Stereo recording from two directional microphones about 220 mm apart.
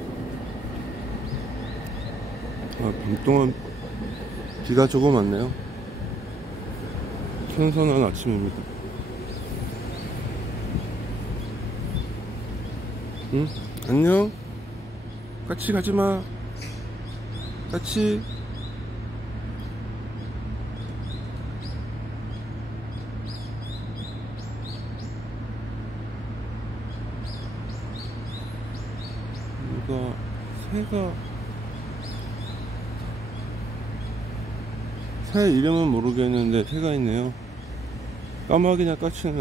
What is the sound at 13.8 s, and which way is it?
Speech, 10° left (ahead or behind).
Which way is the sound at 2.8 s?
35° right (ahead or behind).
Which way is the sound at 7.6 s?
40° right (ahead or behind).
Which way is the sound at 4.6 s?
15° right (ahead or behind).